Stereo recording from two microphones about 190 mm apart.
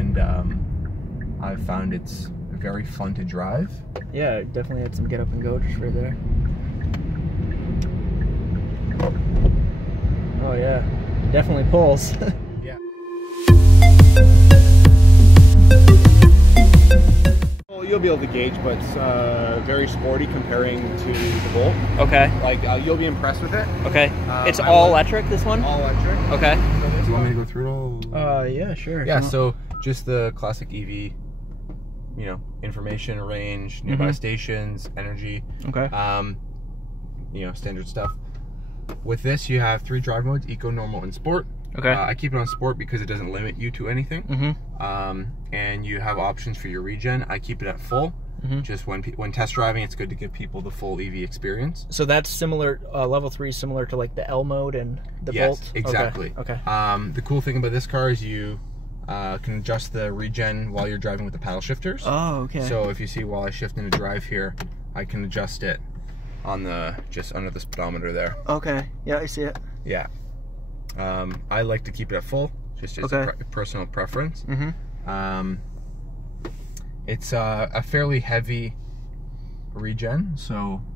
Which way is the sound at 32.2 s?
45° right (ahead or behind).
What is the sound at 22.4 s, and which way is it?
Speech, 25° left (ahead or behind).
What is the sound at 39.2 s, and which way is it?
Speech, 45° right (ahead or behind).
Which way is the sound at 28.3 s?
50° right (ahead or behind).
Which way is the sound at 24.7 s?
5° left (ahead or behind).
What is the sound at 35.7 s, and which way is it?
Speech, 45° right (ahead or behind).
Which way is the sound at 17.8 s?
35° left (ahead or behind).